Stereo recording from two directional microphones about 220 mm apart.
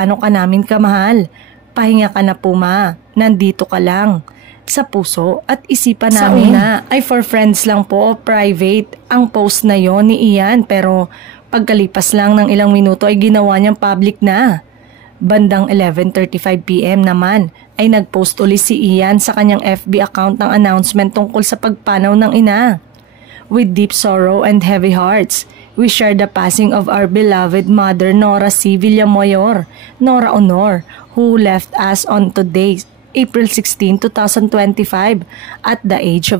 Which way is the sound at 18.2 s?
50° right (ahead or behind).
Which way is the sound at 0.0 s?
45° right (ahead or behind).